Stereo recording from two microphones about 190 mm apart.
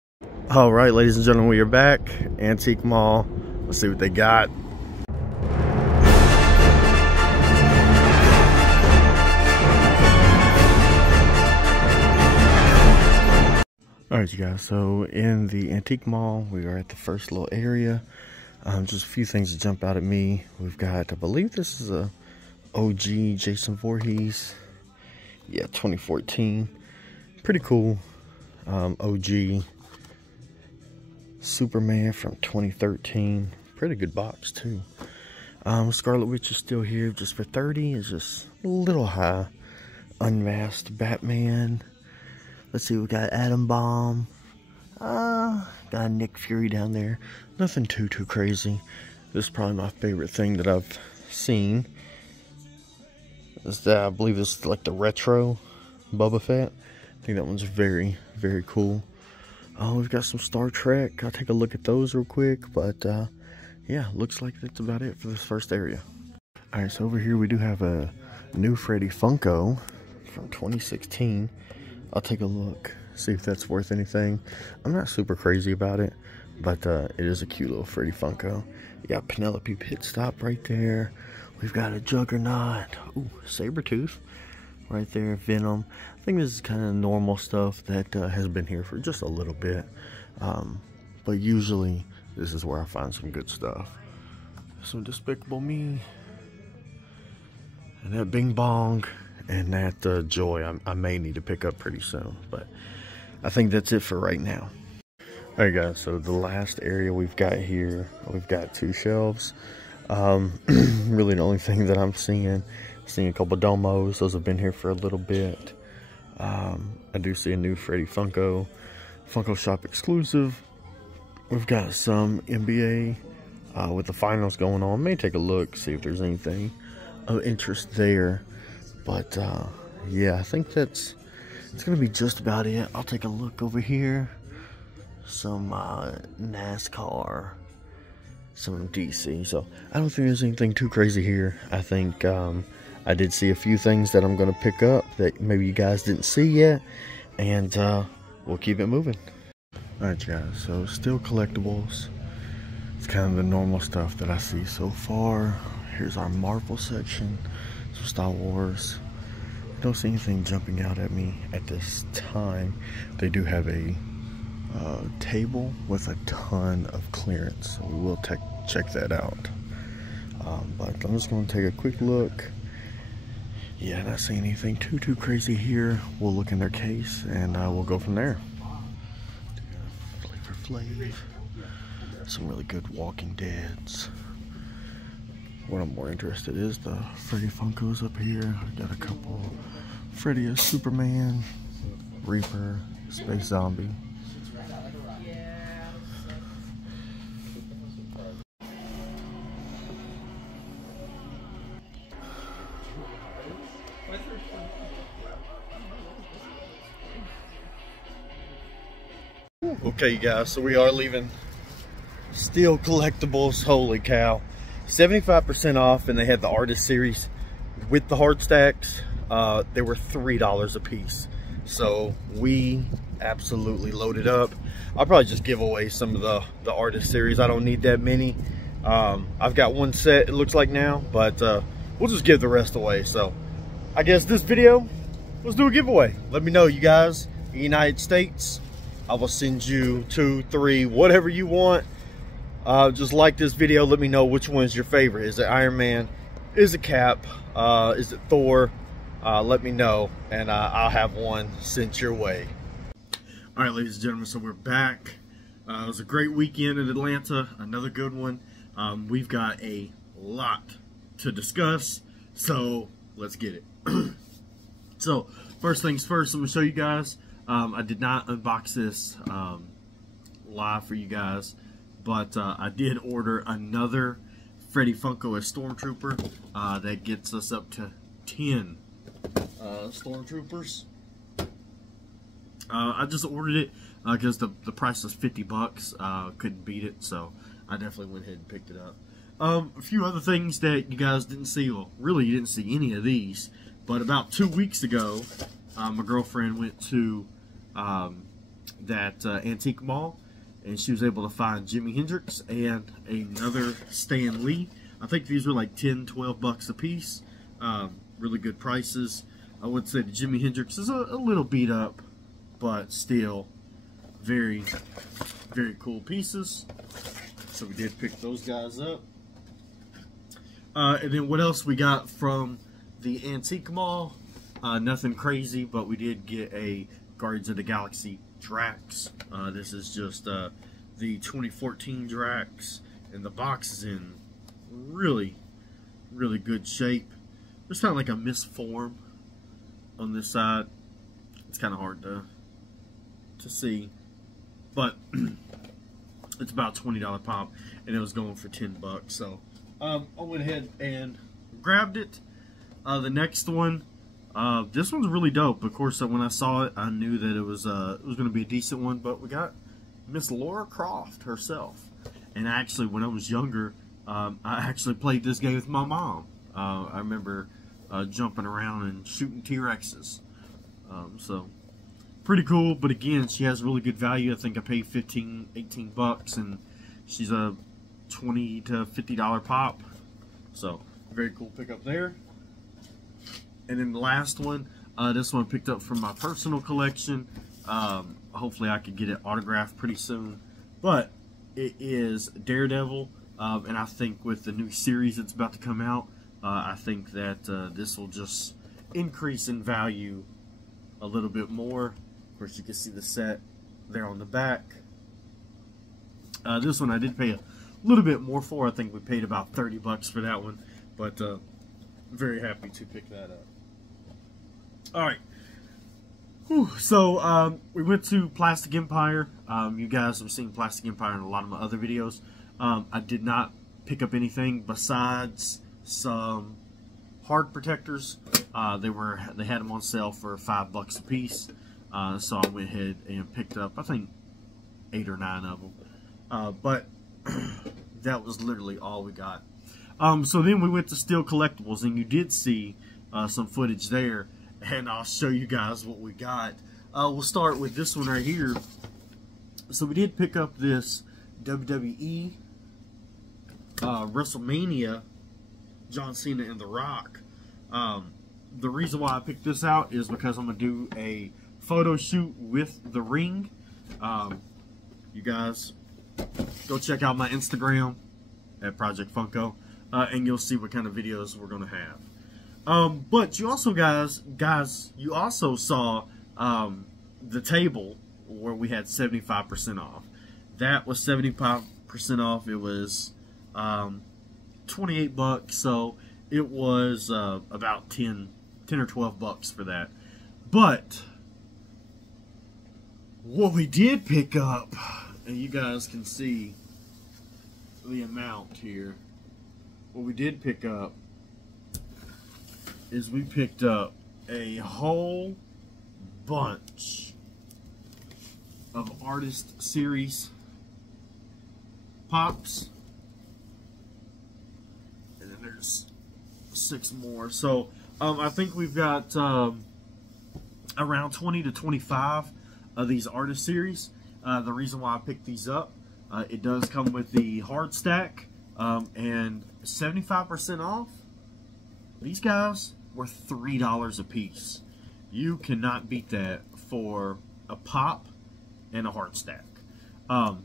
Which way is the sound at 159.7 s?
15° left (ahead or behind).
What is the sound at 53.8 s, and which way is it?
Speech, 5° left (ahead or behind).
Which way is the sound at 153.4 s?
5° right (ahead or behind).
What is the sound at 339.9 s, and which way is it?
Speech, centre (ahead or behind).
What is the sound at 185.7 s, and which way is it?
Speech, 5° left (ahead or behind).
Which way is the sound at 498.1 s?
5° right (ahead or behind).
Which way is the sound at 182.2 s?
Centre (ahead or behind).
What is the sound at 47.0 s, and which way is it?
Speech, centre (ahead or behind).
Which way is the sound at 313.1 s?
Centre (ahead or behind).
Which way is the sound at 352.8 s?
5° left (ahead or behind).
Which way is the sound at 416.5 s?
Centre (ahead or behind).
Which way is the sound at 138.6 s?
5° left (ahead or behind).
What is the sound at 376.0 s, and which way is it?
Speech, centre (ahead or behind).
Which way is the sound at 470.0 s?
Centre (ahead or behind).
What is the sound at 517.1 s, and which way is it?
Speech, 5° right (ahead or behind).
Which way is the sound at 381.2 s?
Centre (ahead or behind).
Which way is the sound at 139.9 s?
5° right (ahead or behind).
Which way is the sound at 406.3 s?
Centre (ahead or behind).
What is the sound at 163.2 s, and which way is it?
Speech, 5° right (ahead or behind).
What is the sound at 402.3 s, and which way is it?
Speech, 15° right (ahead or behind).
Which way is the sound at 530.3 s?
15° right (ahead or behind).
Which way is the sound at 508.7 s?
5° right (ahead or behind).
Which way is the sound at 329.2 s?
5° left (ahead or behind).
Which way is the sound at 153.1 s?
10° left (ahead or behind).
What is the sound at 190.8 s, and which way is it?
Speech, 15° left (ahead or behind).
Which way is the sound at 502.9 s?
10° left (ahead or behind).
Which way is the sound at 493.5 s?
Centre (ahead or behind).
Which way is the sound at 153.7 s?
10° left (ahead or behind).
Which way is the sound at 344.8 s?
5° right (ahead or behind).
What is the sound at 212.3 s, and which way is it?
Speech, 10° right (ahead or behind).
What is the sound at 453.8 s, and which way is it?
Speech, 5° right (ahead or behind).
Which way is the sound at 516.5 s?
5° right (ahead or behind).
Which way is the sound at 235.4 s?
10° left (ahead or behind).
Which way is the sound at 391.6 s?
Centre (ahead or behind).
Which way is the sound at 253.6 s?
Centre (ahead or behind).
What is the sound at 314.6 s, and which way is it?
Speech, 15° left (ahead or behind).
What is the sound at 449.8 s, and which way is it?
Speech, 10° right (ahead or behind).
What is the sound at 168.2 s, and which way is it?
Speech, 5° left (ahead or behind).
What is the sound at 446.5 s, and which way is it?
Speech, 5° left (ahead or behind).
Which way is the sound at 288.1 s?
15° left (ahead or behind).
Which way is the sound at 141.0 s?
5° left (ahead or behind).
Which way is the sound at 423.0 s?
Centre (ahead or behind).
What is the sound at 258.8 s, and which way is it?
Speech, centre (ahead or behind).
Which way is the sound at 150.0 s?
5° right (ahead or behind).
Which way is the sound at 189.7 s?
5° left (ahead or behind).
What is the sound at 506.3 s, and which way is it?
Speech, centre (ahead or behind).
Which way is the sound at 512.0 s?
Centre (ahead or behind).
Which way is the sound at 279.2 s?
5° left (ahead or behind).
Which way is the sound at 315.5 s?
Centre (ahead or behind).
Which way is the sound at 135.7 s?
10° left (ahead or behind).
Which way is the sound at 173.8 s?
5° left (ahead or behind).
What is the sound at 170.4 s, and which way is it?
Speech, 15° left (ahead or behind).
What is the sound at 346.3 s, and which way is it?
Speech, 5° right (ahead or behind).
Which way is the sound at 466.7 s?
Centre (ahead or behind).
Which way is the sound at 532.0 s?
5° right (ahead or behind).